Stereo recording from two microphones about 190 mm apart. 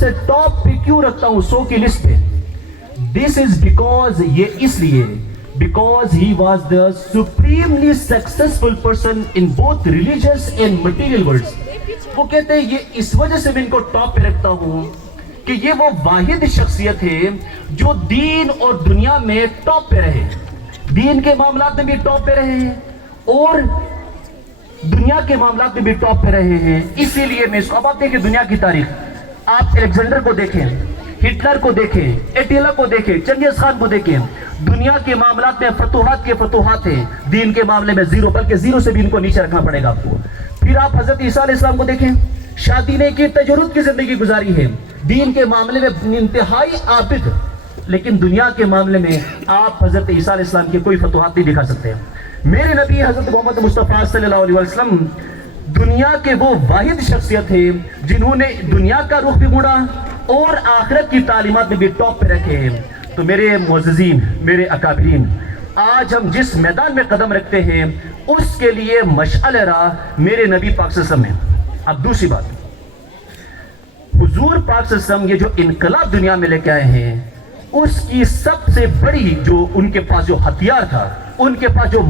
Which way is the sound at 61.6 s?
65° left (ahead or behind).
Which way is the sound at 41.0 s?
60° left (ahead or behind).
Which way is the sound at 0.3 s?
50° left (ahead or behind).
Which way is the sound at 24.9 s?
45° left (ahead or behind).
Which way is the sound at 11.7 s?
45° left (ahead or behind).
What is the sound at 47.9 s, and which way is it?
A man's voice, 70° left (ahead or behind).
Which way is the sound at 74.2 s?
65° left (ahead or behind).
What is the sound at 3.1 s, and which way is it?
A man's voice, 45° left (ahead or behind).